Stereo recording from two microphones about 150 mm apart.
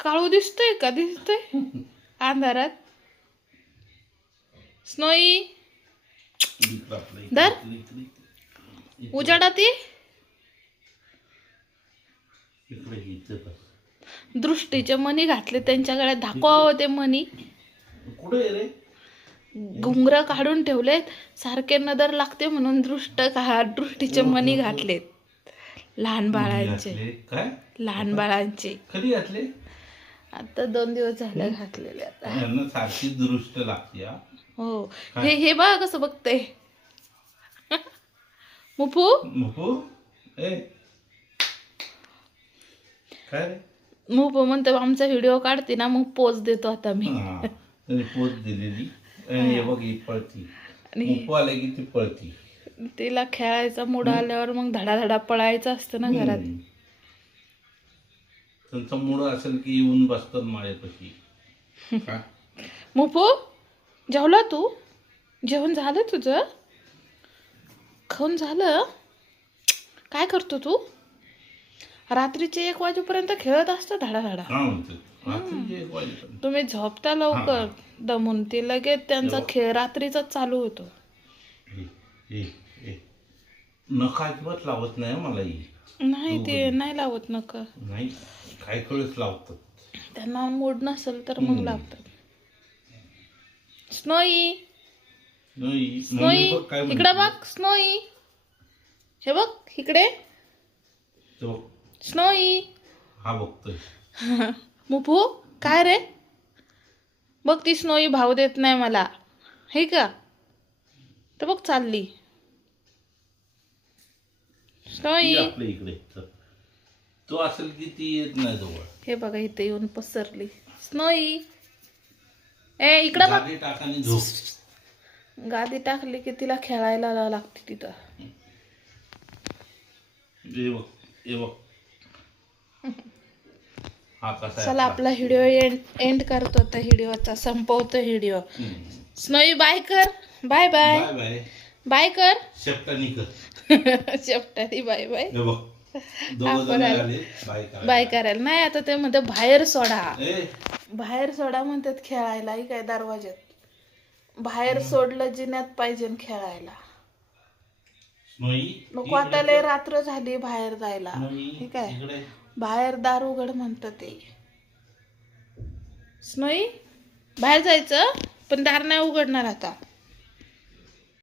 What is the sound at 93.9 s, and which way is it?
A woman's voice, 15° right (ahead or behind).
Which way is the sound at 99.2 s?
15° right (ahead or behind).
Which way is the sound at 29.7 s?
Centre (ahead or behind).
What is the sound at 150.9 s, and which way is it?
A woman's voice, 5° right (ahead or behind).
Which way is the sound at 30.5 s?
20° right (ahead or behind).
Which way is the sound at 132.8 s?
5° right (ahead or behind).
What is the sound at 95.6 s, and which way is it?
A woman's voice, 5° right (ahead or behind).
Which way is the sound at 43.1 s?
5° right (ahead or behind).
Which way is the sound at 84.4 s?
10° right (ahead or behind).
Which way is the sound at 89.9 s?
10° right (ahead or behind).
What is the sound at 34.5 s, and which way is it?
A woman's voice, 5° right (ahead or behind).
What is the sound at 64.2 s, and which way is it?
Speech, 5° right (ahead or behind).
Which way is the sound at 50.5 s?
5° right (ahead or behind).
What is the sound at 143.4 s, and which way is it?
Speech, centre (ahead or behind).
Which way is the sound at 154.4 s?
Centre (ahead or behind).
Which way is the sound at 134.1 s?
5° left (ahead or behind).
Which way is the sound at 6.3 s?
5° right (ahead or behind).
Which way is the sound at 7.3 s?
Centre (ahead or behind).